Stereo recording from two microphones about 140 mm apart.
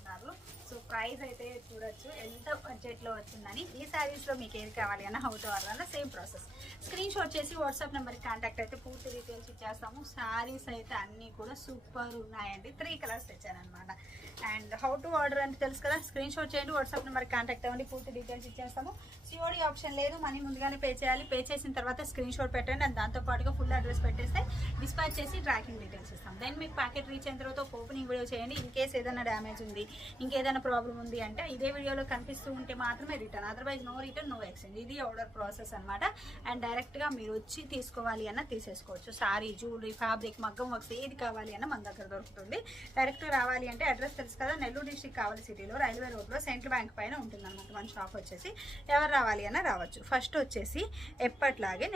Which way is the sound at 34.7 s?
Centre (ahead or behind).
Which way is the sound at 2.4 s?
5° right (ahead or behind).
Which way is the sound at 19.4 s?
25° right (ahead or behind).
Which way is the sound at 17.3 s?
10° right (ahead or behind).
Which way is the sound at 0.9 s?
Centre (ahead or behind).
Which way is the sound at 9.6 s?
Centre (ahead or behind).